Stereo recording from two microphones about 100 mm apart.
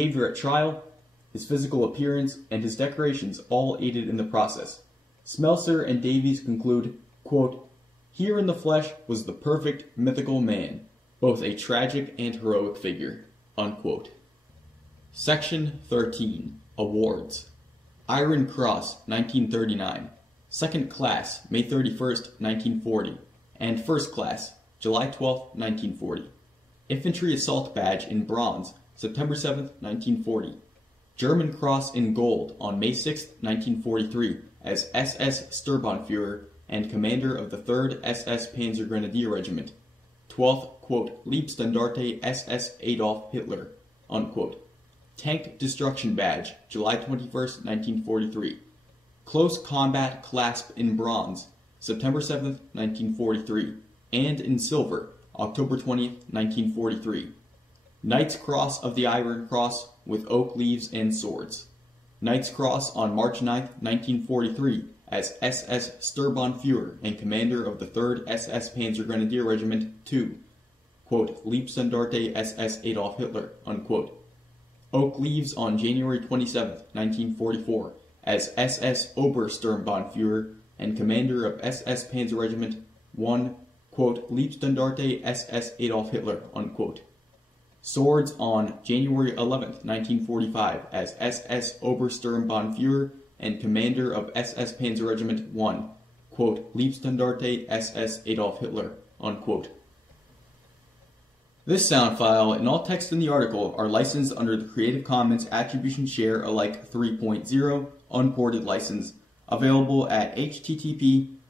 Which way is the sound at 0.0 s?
15° left (ahead or behind).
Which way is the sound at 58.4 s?
10° left (ahead or behind).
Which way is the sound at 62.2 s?
10° left (ahead or behind).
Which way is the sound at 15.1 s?
10° left (ahead or behind).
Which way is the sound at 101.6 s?
10° left (ahead or behind).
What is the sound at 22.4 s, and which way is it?
Speech, 15° left (ahead or behind).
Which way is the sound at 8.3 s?
15° left (ahead or behind).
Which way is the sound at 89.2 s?
15° left (ahead or behind).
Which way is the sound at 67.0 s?
15° left (ahead or behind).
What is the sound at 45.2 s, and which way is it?
Speech, 15° left (ahead or behind).